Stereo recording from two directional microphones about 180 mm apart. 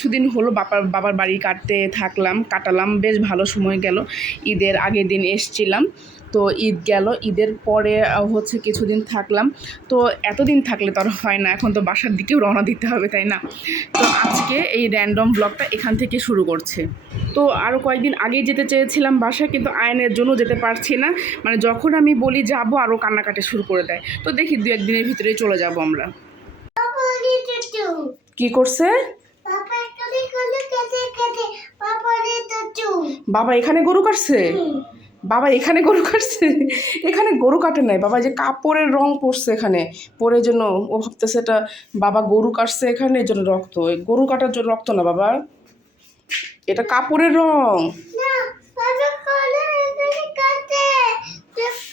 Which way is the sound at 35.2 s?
5° right (ahead or behind).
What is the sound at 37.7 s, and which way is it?
Speech, centre (ahead or behind).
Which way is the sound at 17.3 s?
10° right (ahead or behind).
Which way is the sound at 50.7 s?
Centre (ahead or behind).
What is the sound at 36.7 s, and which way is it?
A woman's voice, 15° right (ahead or behind).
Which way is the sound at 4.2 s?
10° left (ahead or behind).